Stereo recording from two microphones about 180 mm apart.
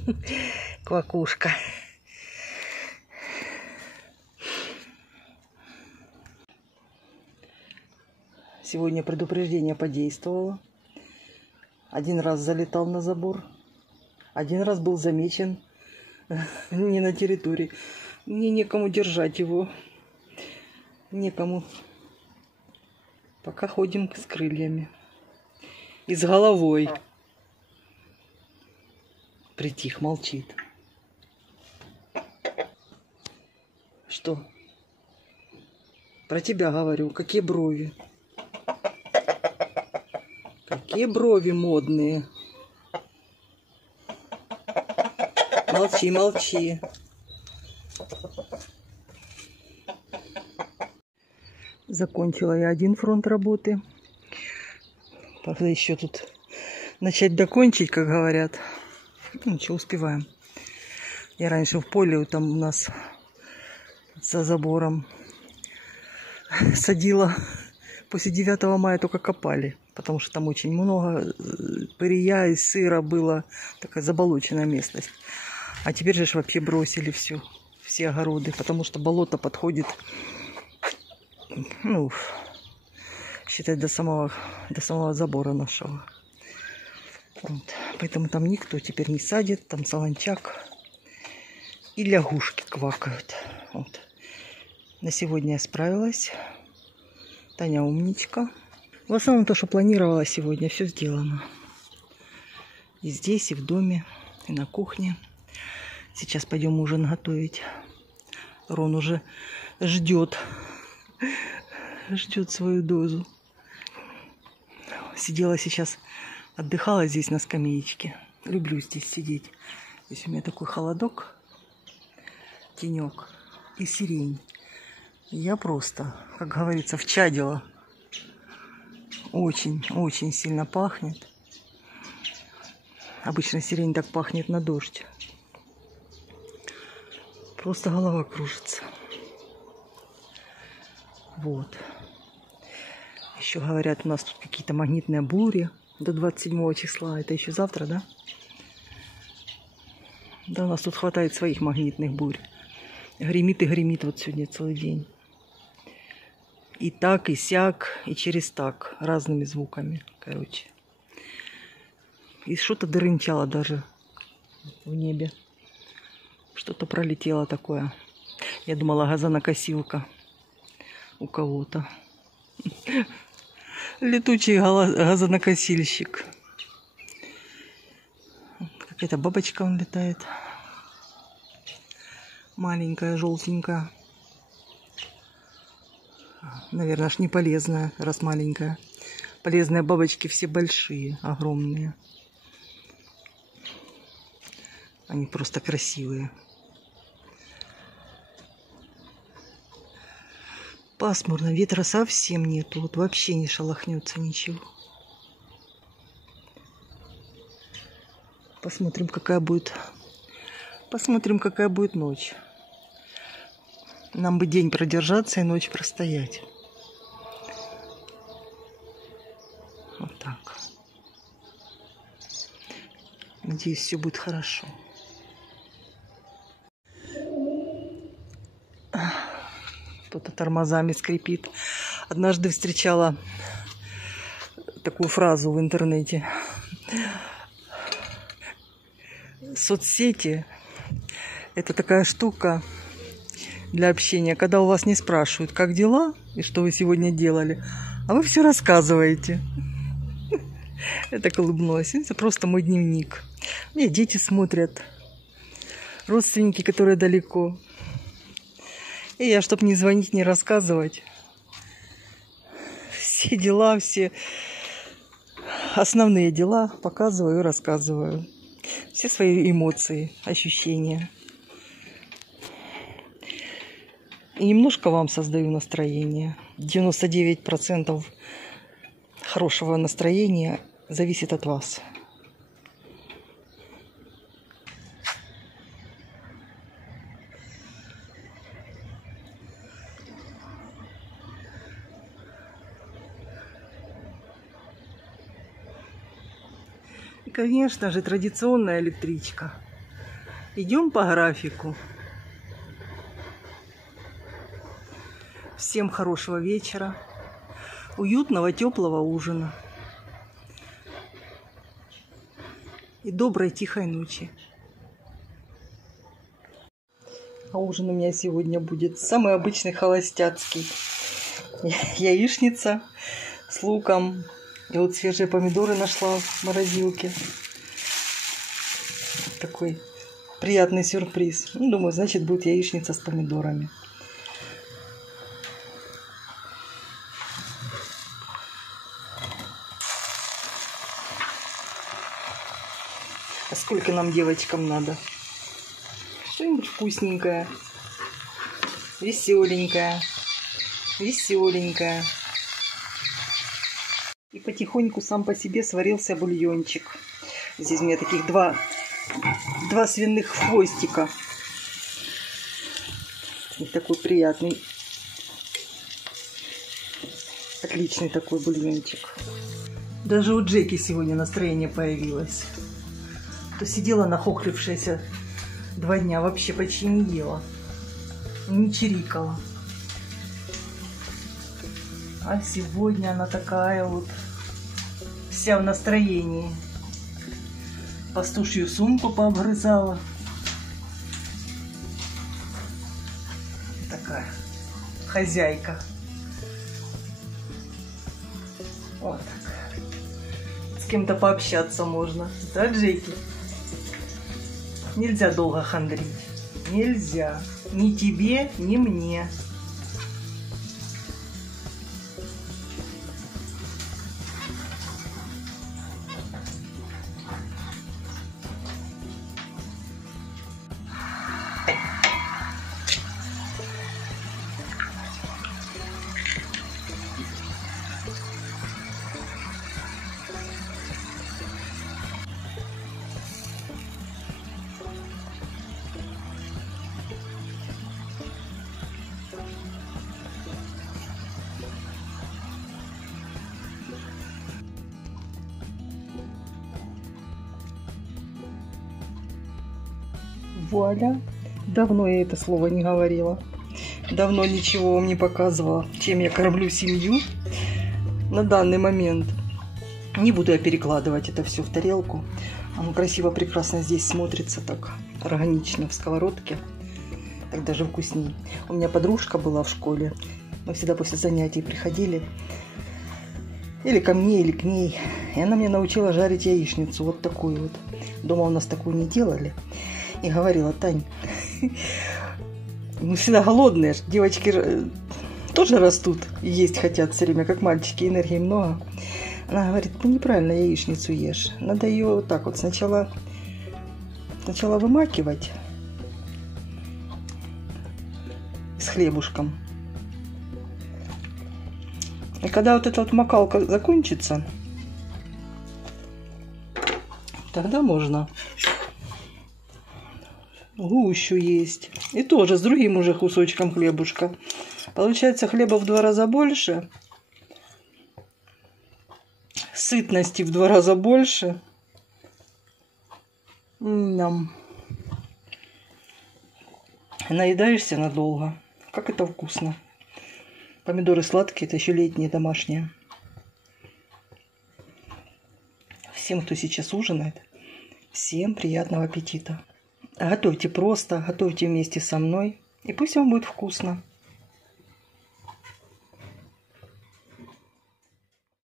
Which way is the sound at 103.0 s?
Centre (ahead or behind).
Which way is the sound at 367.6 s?
Centre (ahead or behind).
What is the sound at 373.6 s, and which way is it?
Speech, 5° right (ahead or behind).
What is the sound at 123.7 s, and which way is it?
Speech, 75° left (ahead or behind).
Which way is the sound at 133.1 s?
5° left (ahead or behind).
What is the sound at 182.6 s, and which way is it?
Speech, centre (ahead or behind).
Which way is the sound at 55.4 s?
15° right (ahead or behind).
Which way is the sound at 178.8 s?
5° left (ahead or behind).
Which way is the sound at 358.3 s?
Centre (ahead or behind).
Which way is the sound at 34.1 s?
25° left (ahead or behind).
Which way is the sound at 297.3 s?
Centre (ahead or behind).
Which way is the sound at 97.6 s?
5° left (ahead or behind).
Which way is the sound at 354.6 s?
5° left (ahead or behind).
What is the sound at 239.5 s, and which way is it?
Speech, 5° right (ahead or behind).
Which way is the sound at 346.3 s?
5° right (ahead or behind).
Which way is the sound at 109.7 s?
15° right (ahead or behind).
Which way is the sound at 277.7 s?
15° right (ahead or behind).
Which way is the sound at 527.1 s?
5° right (ahead or behind).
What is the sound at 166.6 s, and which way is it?
Speech, 10° left (ahead or behind).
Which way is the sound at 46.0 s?
35° left (ahead or behind).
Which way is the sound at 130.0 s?
10° left (ahead or behind).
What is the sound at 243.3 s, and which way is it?
Speech, 5° right (ahead or behind).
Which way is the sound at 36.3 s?
20° left (ahead or behind).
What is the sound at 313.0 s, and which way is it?
Speech, centre (ahead or behind).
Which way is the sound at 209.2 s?
Centre (ahead or behind).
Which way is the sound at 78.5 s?
20° left (ahead or behind).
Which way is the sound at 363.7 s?
5° right (ahead or behind).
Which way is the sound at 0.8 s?
Centre (ahead or behind).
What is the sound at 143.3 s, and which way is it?
Speech, 5° left (ahead or behind).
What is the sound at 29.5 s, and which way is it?
Speech, 5° right (ahead or behind).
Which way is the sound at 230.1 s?
5° right (ahead or behind).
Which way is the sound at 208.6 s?
15° left (ahead or behind).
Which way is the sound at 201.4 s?
Centre (ahead or behind).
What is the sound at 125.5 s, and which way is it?
Speech, 10° left (ahead or behind).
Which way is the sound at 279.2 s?
10° right (ahead or behind).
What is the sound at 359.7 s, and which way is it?
Speech, centre (ahead or behind).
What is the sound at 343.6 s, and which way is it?
Speech, 10° right (ahead or behind).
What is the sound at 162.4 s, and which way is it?
Speech, 10° left (ahead or behind).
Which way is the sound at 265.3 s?
Centre (ahead or behind).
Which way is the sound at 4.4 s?
5° right (ahead or behind).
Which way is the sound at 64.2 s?
10° left (ahead or behind).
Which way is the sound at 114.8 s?
Centre (ahead or behind).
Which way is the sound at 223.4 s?
Centre (ahead or behind).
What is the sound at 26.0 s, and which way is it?
Speech, 10° right (ahead or behind).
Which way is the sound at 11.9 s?
20° right (ahead or behind).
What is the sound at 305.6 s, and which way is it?
Speech, centre (ahead or behind).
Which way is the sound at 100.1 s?
5° right (ahead or behind).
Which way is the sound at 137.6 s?
5° left (ahead or behind).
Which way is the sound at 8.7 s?
15° right (ahead or behind).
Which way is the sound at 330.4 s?
Centre (ahead or behind).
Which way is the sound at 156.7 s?
5° left (ahead or behind).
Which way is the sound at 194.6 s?
5° right (ahead or behind).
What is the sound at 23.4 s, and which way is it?
Speech, 15° right (ahead or behind).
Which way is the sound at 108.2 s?
Centre (ahead or behind).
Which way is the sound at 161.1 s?
5° left (ahead or behind).